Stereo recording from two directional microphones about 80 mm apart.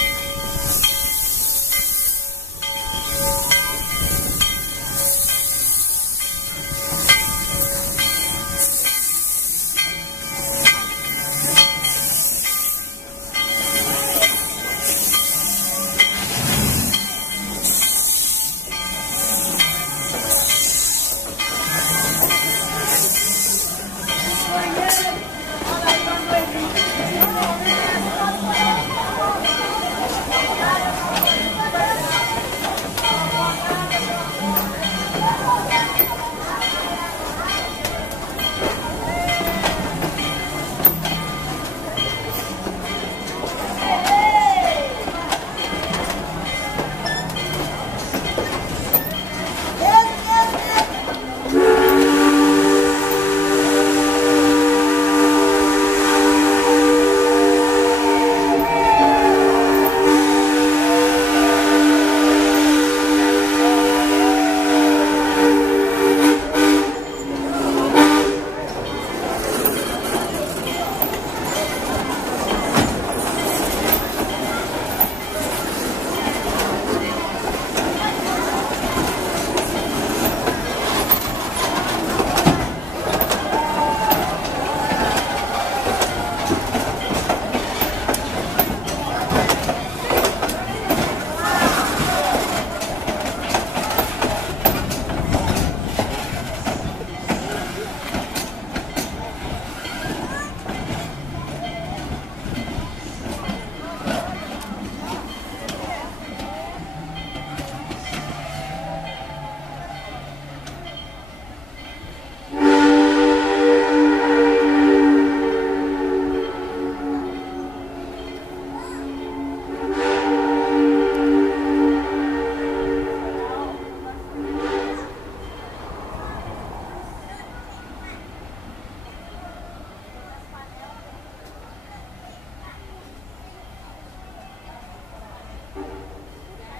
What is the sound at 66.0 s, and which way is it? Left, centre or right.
Train, centre.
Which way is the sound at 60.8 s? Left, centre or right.
Centre.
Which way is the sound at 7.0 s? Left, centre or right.
Left.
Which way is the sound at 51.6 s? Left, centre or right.
Left.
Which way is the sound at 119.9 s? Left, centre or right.
Centre.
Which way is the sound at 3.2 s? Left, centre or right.
Left.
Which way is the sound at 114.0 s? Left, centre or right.
Centre.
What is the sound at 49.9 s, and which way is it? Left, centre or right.
Children playing, left.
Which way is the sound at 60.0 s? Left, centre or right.
Left.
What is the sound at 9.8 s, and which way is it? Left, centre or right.
Train, left.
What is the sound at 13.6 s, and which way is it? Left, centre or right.
Train, left.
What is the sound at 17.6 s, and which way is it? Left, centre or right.
Music, left.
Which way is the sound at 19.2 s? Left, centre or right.
Left.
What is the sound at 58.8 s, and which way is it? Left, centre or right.
Music, right.